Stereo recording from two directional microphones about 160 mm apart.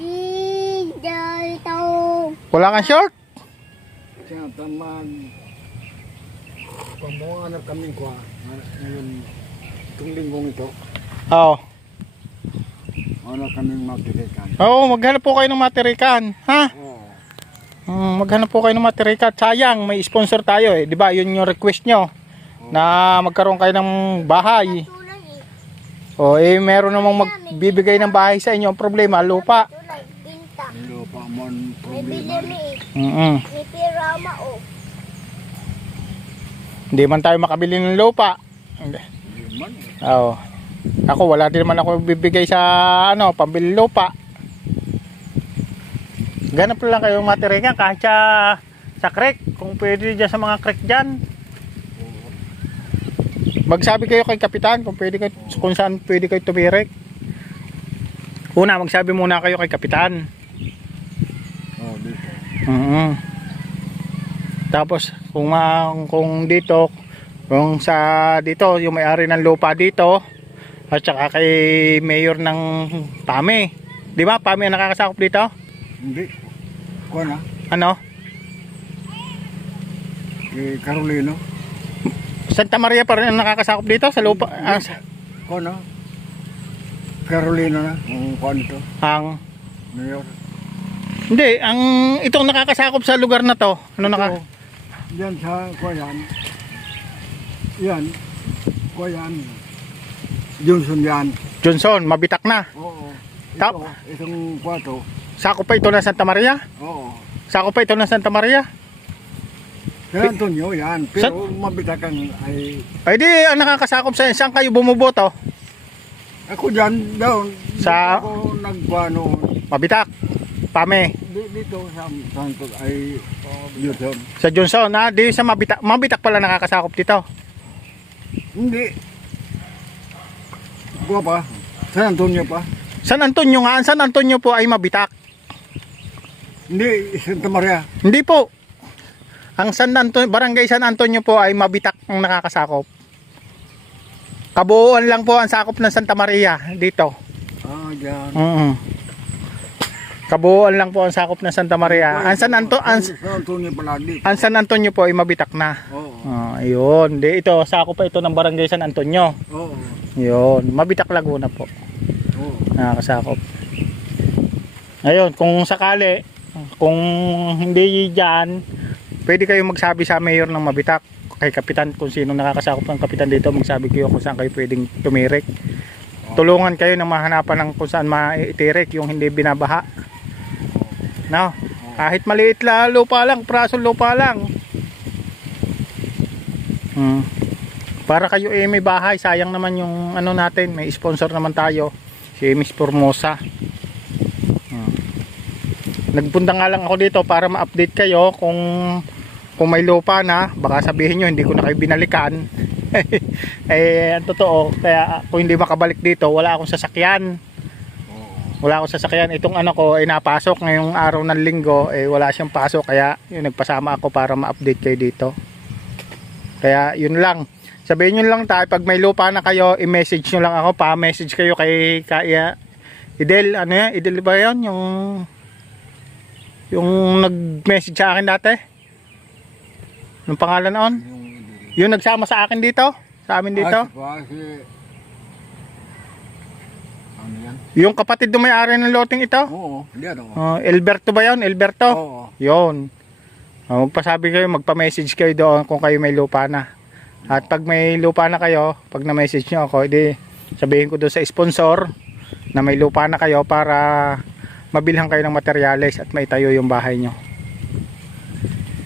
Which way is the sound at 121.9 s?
Centre (ahead or behind).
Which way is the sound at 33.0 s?
5° left (ahead or behind).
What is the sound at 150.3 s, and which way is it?
Speech, 15° left (ahead or behind).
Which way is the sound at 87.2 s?
Centre (ahead or behind).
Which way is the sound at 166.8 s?
35° left (ahead or behind).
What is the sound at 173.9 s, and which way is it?
Speech, 15° left (ahead or behind).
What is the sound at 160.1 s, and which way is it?
A man's voice, 15° left (ahead or behind).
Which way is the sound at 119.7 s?
15° left (ahead or behind).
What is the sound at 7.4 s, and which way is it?
Speech, 55° right (ahead or behind).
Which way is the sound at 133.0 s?
15° left (ahead or behind).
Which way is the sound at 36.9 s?
5° left (ahead or behind).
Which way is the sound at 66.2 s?
25° left (ahead or behind).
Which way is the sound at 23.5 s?
5° left (ahead or behind).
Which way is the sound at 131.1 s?
15° left (ahead or behind).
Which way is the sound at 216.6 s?
25° left (ahead or behind).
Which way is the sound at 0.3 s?
10° left (ahead or behind).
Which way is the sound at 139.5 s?
20° left (ahead or behind).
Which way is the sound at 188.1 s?
25° left (ahead or behind).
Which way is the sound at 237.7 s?
20° left (ahead or behind).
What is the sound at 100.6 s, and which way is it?
A man's voice, 20° left (ahead or behind).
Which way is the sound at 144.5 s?
20° left (ahead or behind).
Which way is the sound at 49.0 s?
20° left (ahead or behind).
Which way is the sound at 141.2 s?
20° left (ahead or behind).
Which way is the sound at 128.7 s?
20° left (ahead or behind).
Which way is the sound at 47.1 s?
20° left (ahead or behind).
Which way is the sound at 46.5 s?
20° left (ahead or behind).